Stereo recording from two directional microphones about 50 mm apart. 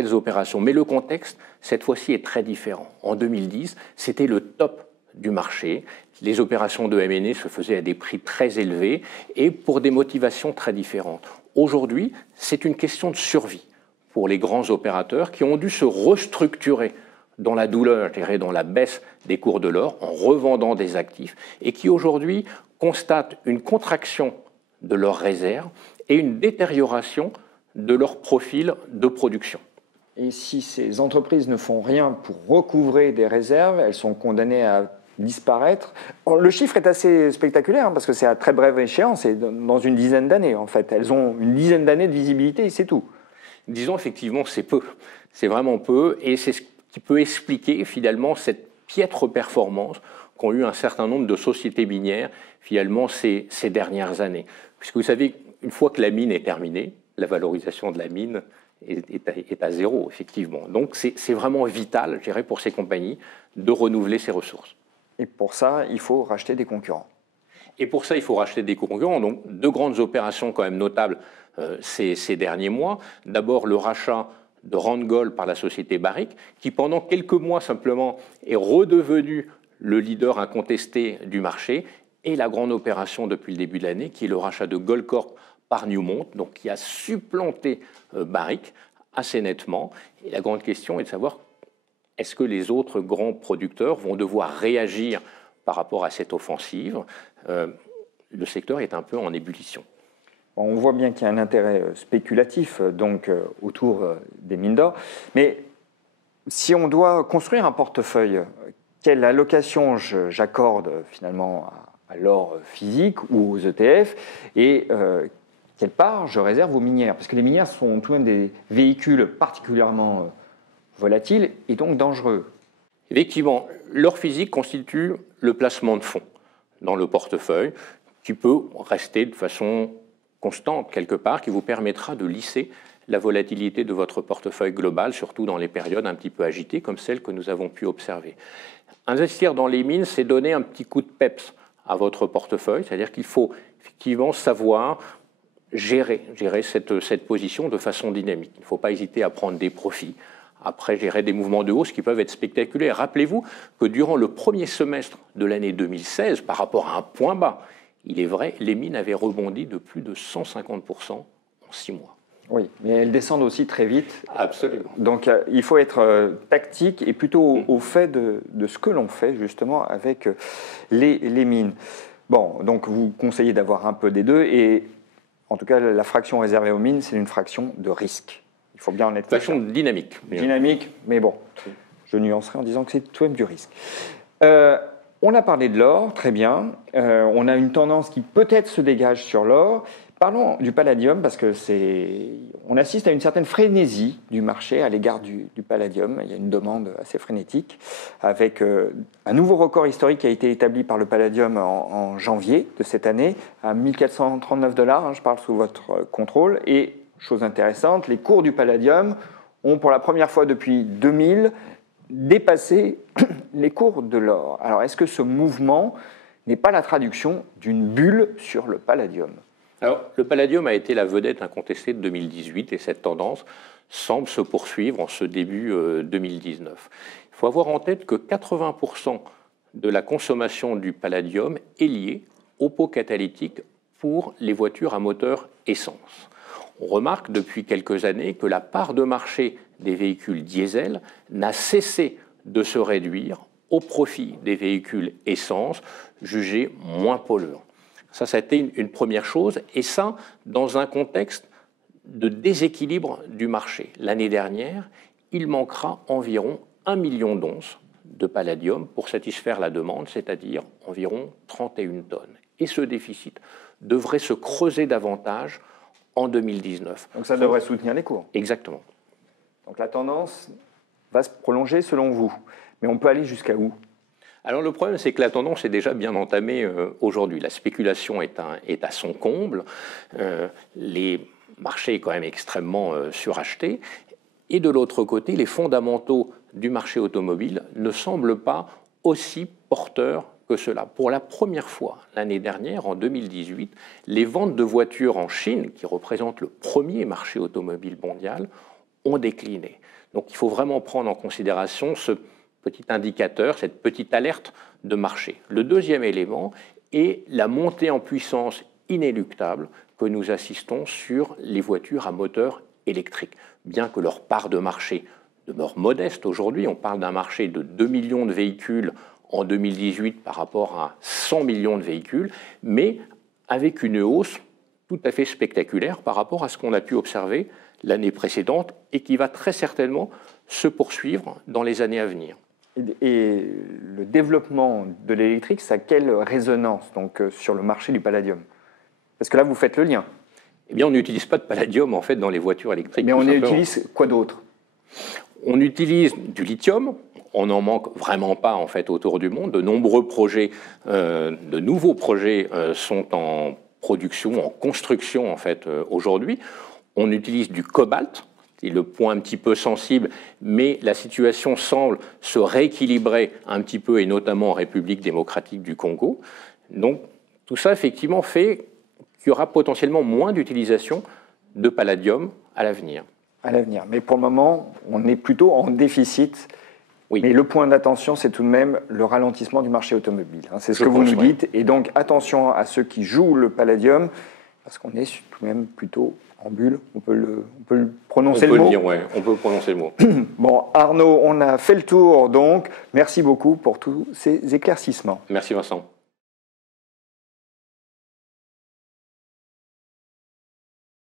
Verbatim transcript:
des opérations. Mais le contexte, cette fois-ci, est très différent. En deux mille dix, c'était le top du marché. Les opérations de M and A se faisaient à des prix très élevés et pour des motivations très différentes. Aujourd'hui, c'est une question de survie pour les grands opérateurs qui ont dû se restructurer dans la douleur, je dirais, dans la baisse des cours de l'or, en revendant des actifs, et qui aujourd'hui constatent une contraction de leurs réserves et une détérioration de leur profil de production. Et si ces entreprises ne font rien pour recouvrer des réserves, elles sont condamnées à disparaître. Le chiffre est assez spectaculaire hein, parce que c'est à très brève échéance, c'est dans une dizaine d'années en fait. Elles ont une dizaine d'années de visibilité et c'est tout. Disons effectivement c'est peu, c'est vraiment peu et c'est ce qui peut expliquer finalement cette piètre performance qu'ont eu un certain nombre de sociétés minières finalement ces, ces dernières années. Puisque vous savez, une fois que la mine est terminée, la valorisation de la mine est, est, à, est à zéro effectivement. Donc c'est vraiment vital, je dirais, pour ces compagnies de renouveler ces ressources. Et pour ça, il faut racheter des concurrents. Et pour ça, il faut racheter des concurrents. Donc, deux grandes opérations quand même notables euh, ces, ces derniers mois. D'abord, le rachat de Randgold par la société Barrick, qui pendant quelques mois simplement est redevenu le leader incontesté du marché. Et la grande opération depuis le début de l'année, qui est le rachat de Goldcorp par Newmont, donc qui a supplanté euh, Barrick assez nettement. Et la grande question est de savoir est-ce que les autres grands producteurs vont devoir réagir par rapport à cette offensive? euh, Le secteur est un peu en ébullition. On voit bien qu'il y a un intérêt spéculatif donc, euh, autour euh, des mines d'or. Mais si on doit construire un portefeuille, quelle allocation j'accorde finalement à, à l'or physique ou aux E T F et euh, quelle part je réserve aux minières? Parce que les minières sont tout de même des véhicules particulièrement euh, volatile et donc dangereux. Effectivement, l'or physique constitue le placement de fonds dans le portefeuille qui peut rester de façon constante quelque part, qui vous permettra de lisser la volatilité de votre portefeuille global, surtout dans les périodes un petit peu agitées comme celles que nous avons pu observer. Investir dans les mines, c'est donner un petit coup de peps à votre portefeuille, c'est-à-dire qu'il faut effectivement savoir gérer, gérer cette, cette position de façon dynamique. Il ne faut pas hésiter à prendre des profits, après gérer des mouvements de hausse qui peuvent être spectaculaires. Rappelez-vous que durant le premier semestre de l'année deux mille seize, par rapport à un point bas, il est vrai, les mines avaient rebondi de plus de cent cinquante pour cent en six mois. Oui, mais elles descendent aussi très vite. Absolument. Donc euh, il faut être euh, tactique et plutôt au, au fait de, de ce que l'on fait justement avec euh, les, les mines. Bon, donc vous conseillez d'avoir un peu des deux et en tout cas la fraction réservée aux mines, c'est une fraction de risque. Il faut bien en être façon dynamique. Dynamique, mais bon, je nuancerai en disant que c'est tout de même du risque. Euh, on a parlé de l'or, très bien. Euh, on a une tendance qui peut-être se dégage sur l'or. Parlons du palladium parce que c'est, on assiste à une certaine frénésie du marché à l'égard du, du palladium. Il y a une demande assez frénétique avec euh, un nouveau record historique qui a été établi par le palladium en, en janvier de cette année à mille quatre cent trente-neuf dollars. Hein, je parle sous votre contrôle et chose intéressante, les cours du palladium ont pour la première fois depuis deux mille dépasser les cours de l'or. Alors, est-ce que ce mouvement n'est pas la traduction d'une bulle sur le palladium? Alors, le palladium a été la vedette incontestée de deux mille dix-huit et cette tendance semble se poursuivre en ce début euh, deux mille dix-neuf. Il faut avoir en tête que quatre-vingts pour cent de la consommation du palladium est liée au pot catalytique pour les voitures à moteur essence. On remarque depuis quelques années que la part de marché des véhicules diesel n'a cessé de se réduire au profit des véhicules essence jugés moins polluants. Ça, ça a été une, une première chose, et ça, dans un contexte de déséquilibre du marché. L'année dernière, il manquera environ un million d'onces de palladium pour satisfaire la demande, c'est-à-dire environ trente et une tonnes. Et ce déficit devrait se creuser davantage en deux mille dix-neuf. Donc ça devrait soutenir les cours. Exactement. Donc la tendance va se prolonger selon vous. Mais on peut aller jusqu'à où? Alors le problème, c'est que la tendance est déjà bien entamée euh, aujourd'hui. La spéculation est, un, est à son comble. Euh, les marchés sont quand même extrêmement euh, surachetés. Et de l'autre côté, les fondamentaux du marché automobile ne semblent pas aussi porteurs que cela. Pour la première fois l'année dernière, en deux mille dix-huit, les ventes de voitures en Chine, qui représentent le premier marché automobile mondial, ont décliné. Donc il faut vraiment prendre en considération ce petit indicateur, cette petite alerte de marché. Le deuxième élément est la montée en puissance inéluctable que nous assistons sur les voitures à moteur électrique. Bien que leur part de marché demeure modeste aujourd'hui, on parle d'un marché de deux millions de véhicules en deux mille dix-huit par rapport à cent millions de véhicules, mais avec une hausse tout à fait spectaculaire par rapport à ce qu'on a pu observer l'année précédente et qui va très certainement se poursuivre dans les années à venir. Et le développement de l'électrique, ça a quelle résonance donc, sur le marché du palladium? Parce que là, vous faites le lien. Eh bien, on n'utilise pas de palladium en fait, dans les voitures électriques. Mais on utilise quoi d'autre? On utilise du lithium. On n'en manque vraiment pas en fait, autour du monde. De nombreux projets, euh, de nouveaux projets euh, sont en production, en construction en fait, euh, aujourd'hui. On utilise du cobalt. C'est le point un petit peu sensible, mais la situation semble se rééquilibrer un petit peu, et notamment en République démocratique du Congo. Donc, tout ça, effectivement, fait qu'il y aura potentiellement moins d'utilisation de palladium à l'avenir. À l'avenir. Mais pour le moment, on est plutôt en déficit. Oui. Mais le point d'attention, c'est tout de même le ralentissement du marché automobile. C'est ce Je que vous nous dites. Oui. Et donc, attention à ceux qui jouent le palladium, parce qu'on est tout de même plutôt en bulle, on peut, le, on peut le prononcer on peut le mot. Dire, ouais, on peut prononcer le mot. Bon, Arnaud, on a fait le tour, donc merci beaucoup pour tous ces éclaircissements. Merci Vincent.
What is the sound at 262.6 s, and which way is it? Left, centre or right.
Speech, right.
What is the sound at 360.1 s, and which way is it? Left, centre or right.
Speech, right.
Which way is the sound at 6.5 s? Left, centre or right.
Right.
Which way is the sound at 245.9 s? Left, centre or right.
Centre.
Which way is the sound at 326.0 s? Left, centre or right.
Right.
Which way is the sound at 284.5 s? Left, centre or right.
Right.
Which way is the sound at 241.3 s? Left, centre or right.
Right.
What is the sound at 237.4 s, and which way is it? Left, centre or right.
Speech, right.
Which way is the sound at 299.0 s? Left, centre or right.
Centre.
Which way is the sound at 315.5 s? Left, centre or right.
Right.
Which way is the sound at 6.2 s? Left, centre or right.
Right.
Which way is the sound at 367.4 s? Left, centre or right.
Right.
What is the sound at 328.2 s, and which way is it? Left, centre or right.
Speech, right.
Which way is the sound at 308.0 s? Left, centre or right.
Centre.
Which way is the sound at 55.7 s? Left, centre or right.
Right.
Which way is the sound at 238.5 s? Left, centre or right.
Right.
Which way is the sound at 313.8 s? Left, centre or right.
Centre.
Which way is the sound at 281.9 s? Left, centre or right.
Centre.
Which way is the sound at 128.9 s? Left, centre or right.
Centre.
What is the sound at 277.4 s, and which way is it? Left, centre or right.
Speech, right.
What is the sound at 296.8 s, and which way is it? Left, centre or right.
Speech, right.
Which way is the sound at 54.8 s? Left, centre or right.
Right.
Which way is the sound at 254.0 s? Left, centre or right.
Right.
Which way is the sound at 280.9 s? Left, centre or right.
Right.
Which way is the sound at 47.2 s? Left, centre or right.
Right.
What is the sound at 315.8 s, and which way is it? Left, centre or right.
Speech, centre.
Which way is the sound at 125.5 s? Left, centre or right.
Centre.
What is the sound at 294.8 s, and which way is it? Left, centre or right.
Speech, right.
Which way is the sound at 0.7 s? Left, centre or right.
Right.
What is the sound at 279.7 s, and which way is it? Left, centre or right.
Speech, right.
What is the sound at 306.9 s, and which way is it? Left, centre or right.
A man's voice, right.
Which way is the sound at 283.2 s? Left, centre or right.
Centre.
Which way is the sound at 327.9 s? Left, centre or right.
Right.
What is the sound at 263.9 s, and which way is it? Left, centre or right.
Speech, centre.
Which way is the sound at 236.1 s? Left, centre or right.
Centre.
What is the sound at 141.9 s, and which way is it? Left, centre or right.
Speech, right.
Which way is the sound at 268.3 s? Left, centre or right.
Right.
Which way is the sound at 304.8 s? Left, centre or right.
Centre.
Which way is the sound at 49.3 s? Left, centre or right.
Right.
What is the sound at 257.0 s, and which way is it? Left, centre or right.
Speech, right.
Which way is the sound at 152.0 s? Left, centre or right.
Centre.